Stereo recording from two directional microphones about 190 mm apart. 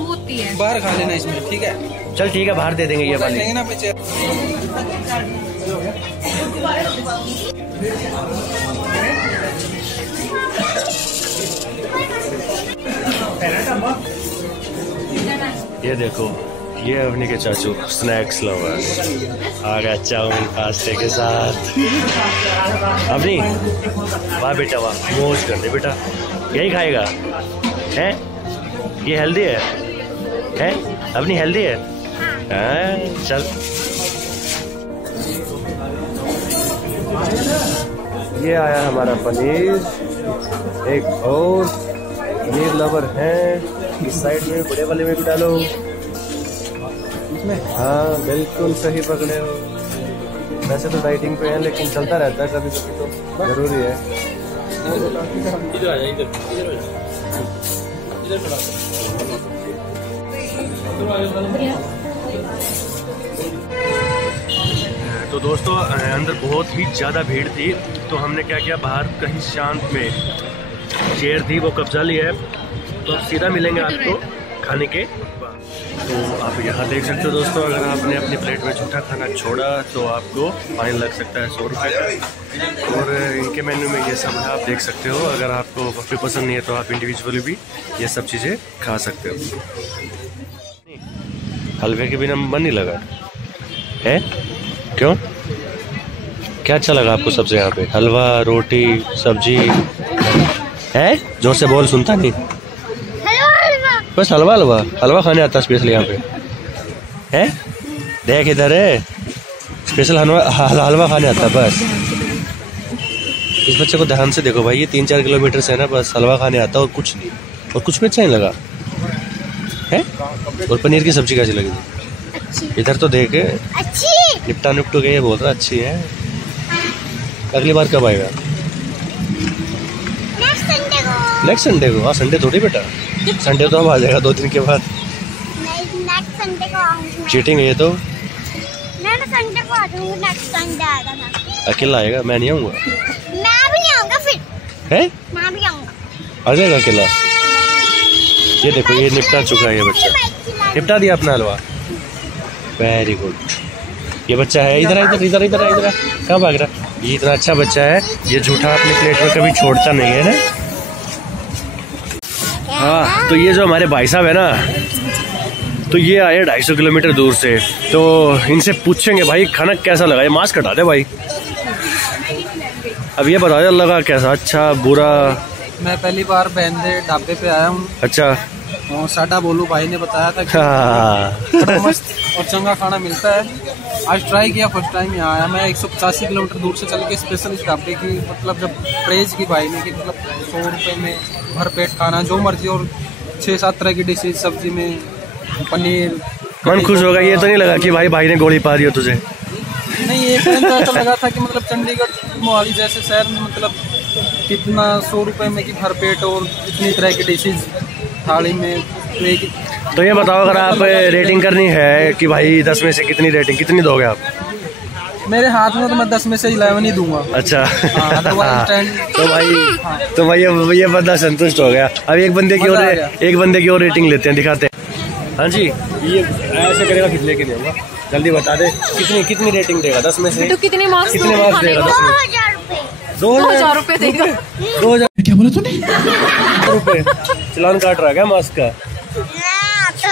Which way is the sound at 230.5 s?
25° right (ahead or behind).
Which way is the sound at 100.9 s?
20° right (ahead or behind).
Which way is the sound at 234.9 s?
Centre (ahead or behind).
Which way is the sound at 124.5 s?
30° right (ahead or behind).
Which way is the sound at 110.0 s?
35° right (ahead or behind).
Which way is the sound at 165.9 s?
5° right (ahead or behind).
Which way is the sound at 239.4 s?
5° right (ahead or behind).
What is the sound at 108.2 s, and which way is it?
Speech, 25° right (ahead or behind).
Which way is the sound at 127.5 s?
35° right (ahead or behind).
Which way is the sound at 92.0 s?
15° right (ahead or behind).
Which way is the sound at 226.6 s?
5° left (ahead or behind).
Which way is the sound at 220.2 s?
10° right (ahead or behind).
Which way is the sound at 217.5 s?
10° right (ahead or behind).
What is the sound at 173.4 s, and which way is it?
Speech, 20° left (ahead or behind).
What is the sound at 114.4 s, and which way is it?
Speech, 30° right (ahead or behind).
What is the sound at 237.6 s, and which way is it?
Speech, 10° left (ahead or behind).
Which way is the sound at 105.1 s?
25° right (ahead or behind).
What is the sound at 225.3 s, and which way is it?
Speech, 5° left (ahead or behind).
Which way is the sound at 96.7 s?
25° right (ahead or behind).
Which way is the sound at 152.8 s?
35° right (ahead or behind).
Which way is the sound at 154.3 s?
30° right (ahead or behind).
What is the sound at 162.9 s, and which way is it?
Speech, 5° right (ahead or behind).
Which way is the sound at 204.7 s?
15° right (ahead or behind).